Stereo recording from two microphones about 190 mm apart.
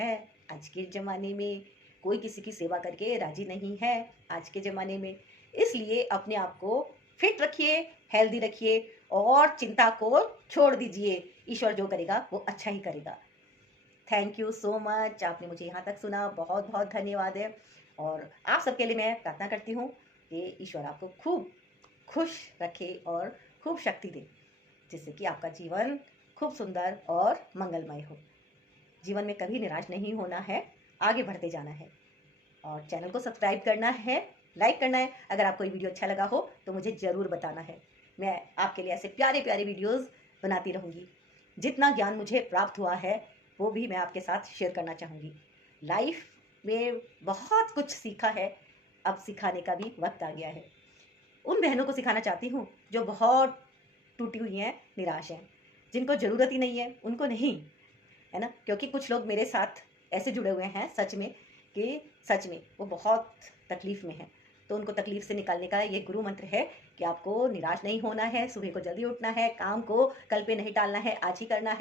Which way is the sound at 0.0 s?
15° left (ahead or behind).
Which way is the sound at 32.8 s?
15° left (ahead or behind).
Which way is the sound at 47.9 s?
15° left (ahead or behind).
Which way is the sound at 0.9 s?
15° left (ahead or behind).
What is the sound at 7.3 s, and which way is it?
Speech, 15° left (ahead or behind).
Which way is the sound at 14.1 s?
15° left (ahead or behind).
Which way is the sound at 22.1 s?
15° left (ahead or behind).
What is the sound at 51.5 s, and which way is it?
A woman's voice, 15° left (ahead or behind).